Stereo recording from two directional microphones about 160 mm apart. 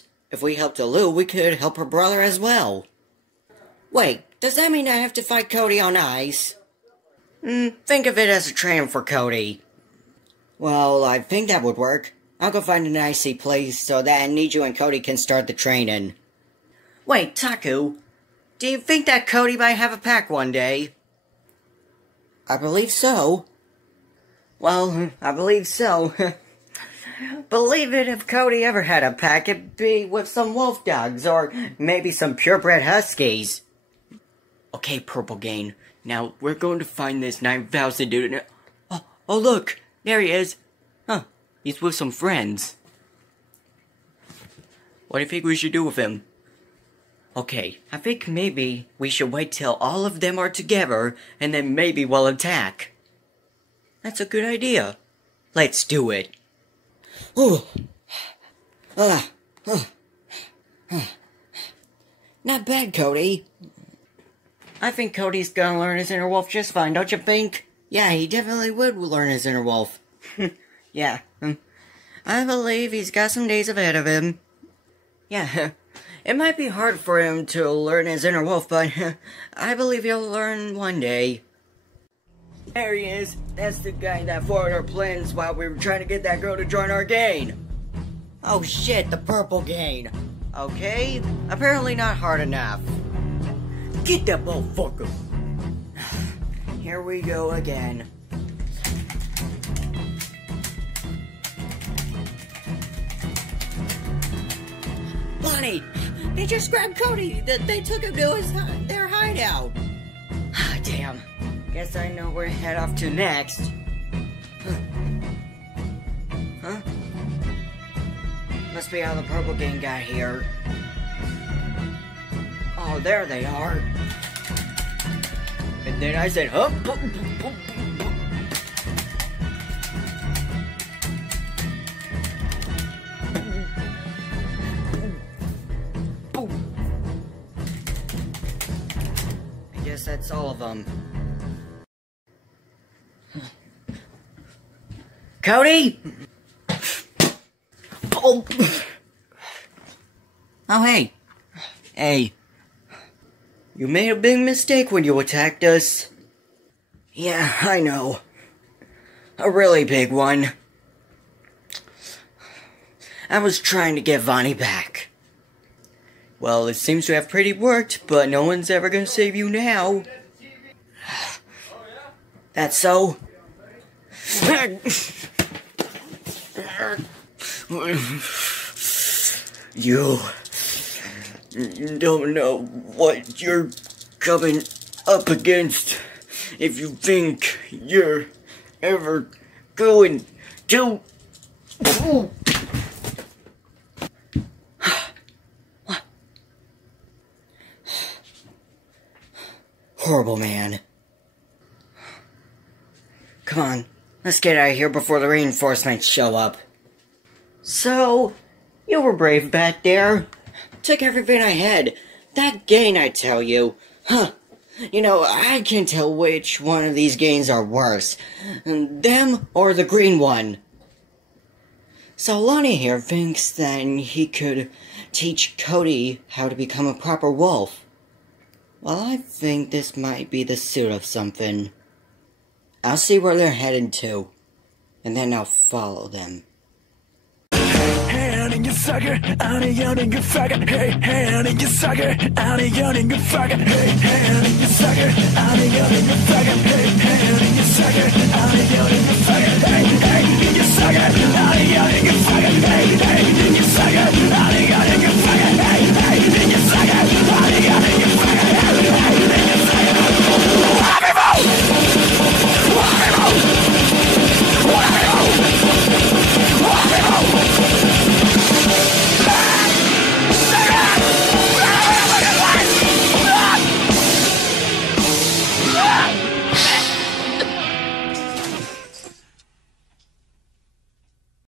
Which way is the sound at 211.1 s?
45° right (ahead or behind).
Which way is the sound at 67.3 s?
40° right (ahead or behind).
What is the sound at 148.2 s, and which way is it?
A child's voice, 25° right (ahead or behind).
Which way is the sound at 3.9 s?
40° right (ahead or behind).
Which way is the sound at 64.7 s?
5° left (ahead or behind).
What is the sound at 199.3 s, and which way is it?
Gasp, 45° right (ahead or behind).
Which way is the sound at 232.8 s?
35° right (ahead or behind).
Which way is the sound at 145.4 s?
Centre (ahead or behind).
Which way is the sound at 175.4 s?
50° left (ahead or behind).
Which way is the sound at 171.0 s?
Centre (ahead or behind).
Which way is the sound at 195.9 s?
5° right (ahead or behind).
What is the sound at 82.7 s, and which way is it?
Speech, 10° right (ahead or behind).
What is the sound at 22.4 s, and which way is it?
A woman's voice, 30° right (ahead or behind).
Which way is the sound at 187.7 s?
5° right (ahead or behind).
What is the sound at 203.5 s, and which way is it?
Speech, 20° left (ahead or behind).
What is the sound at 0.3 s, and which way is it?
Speech, 40° right (ahead or behind).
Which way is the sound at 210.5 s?
45° right (ahead or behind).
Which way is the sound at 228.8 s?
40° right (ahead or behind).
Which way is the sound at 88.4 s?
45° right (ahead or behind).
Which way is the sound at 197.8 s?
40° right (ahead or behind).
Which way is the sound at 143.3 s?
30° right (ahead or behind).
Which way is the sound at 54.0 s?
Centre (ahead or behind).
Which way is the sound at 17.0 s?
5° left (ahead or behind).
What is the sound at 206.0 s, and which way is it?
Speech, 25° right (ahead or behind).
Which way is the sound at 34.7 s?
Centre (ahead or behind).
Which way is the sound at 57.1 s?
40° right (ahead or behind).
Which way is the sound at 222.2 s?
40° right (ahead or behind).